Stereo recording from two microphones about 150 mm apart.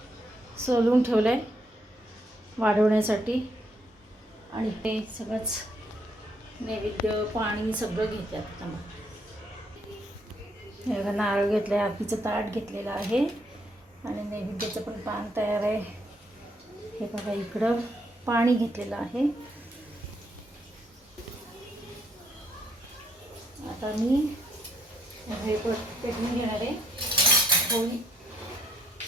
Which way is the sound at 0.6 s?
15° right (ahead or behind).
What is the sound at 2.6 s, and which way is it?
A woman's voice, 10° right (ahead or behind).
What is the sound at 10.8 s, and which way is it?
A woman's voice, 5° right (ahead or behind).